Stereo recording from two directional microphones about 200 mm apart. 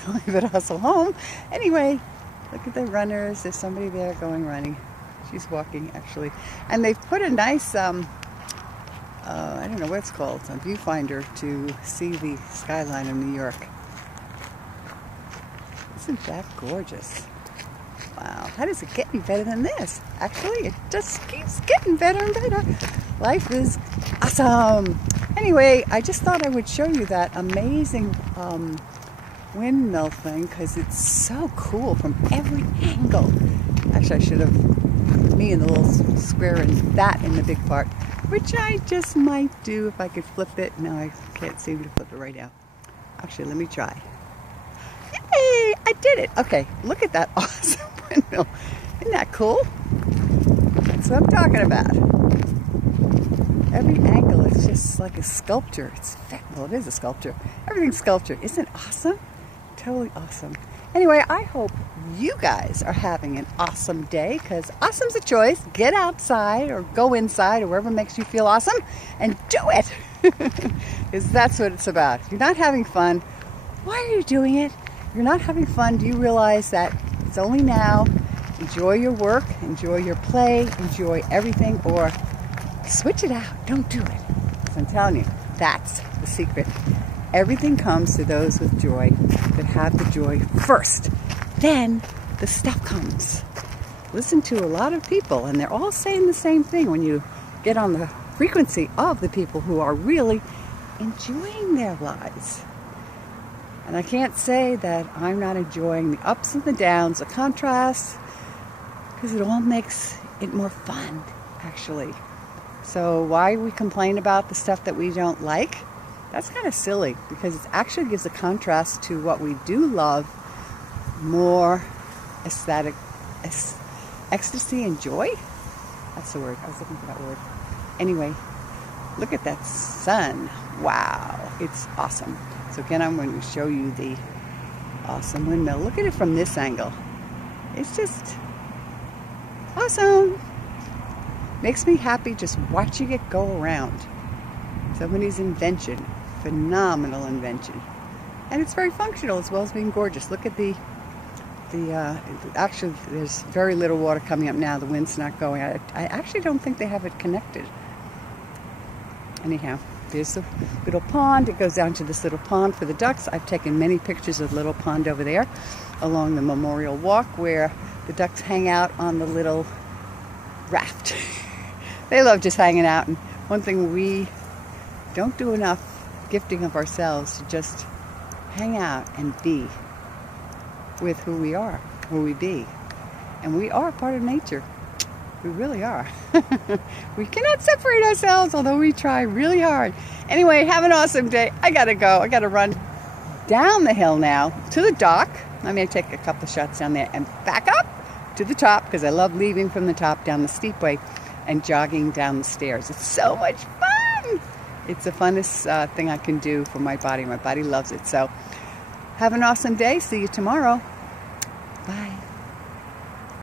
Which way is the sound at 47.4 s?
Centre (ahead or behind).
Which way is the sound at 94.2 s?
20° left (ahead or behind).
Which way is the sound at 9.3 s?
Centre (ahead or behind).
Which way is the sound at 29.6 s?
Centre (ahead or behind).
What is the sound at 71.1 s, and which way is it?
Speech, centre (ahead or behind).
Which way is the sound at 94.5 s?
Centre (ahead or behind).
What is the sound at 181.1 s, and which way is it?
Speech, 5° left (ahead or behind).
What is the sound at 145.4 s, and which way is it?
Speech, 5° left (ahead or behind).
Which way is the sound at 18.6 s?
Centre (ahead or behind).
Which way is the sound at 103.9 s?
5° left (ahead or behind).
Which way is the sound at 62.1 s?
Centre (ahead or behind).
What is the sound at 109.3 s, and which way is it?
Speech, 5° left (ahead or behind).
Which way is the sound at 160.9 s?
15° left (ahead or behind).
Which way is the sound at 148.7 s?
5° left (ahead or behind).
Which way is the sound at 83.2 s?
5° left (ahead or behind).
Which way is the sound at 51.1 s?
10° left (ahead or behind).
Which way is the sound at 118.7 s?
5° left (ahead or behind).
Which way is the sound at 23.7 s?
Centre (ahead or behind).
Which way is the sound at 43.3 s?
5° left (ahead or behind).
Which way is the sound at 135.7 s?
Centre (ahead or behind).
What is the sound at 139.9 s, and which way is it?
Speech, 5° left (ahead or behind).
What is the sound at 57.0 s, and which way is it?
Speech, 5° left (ahead or behind).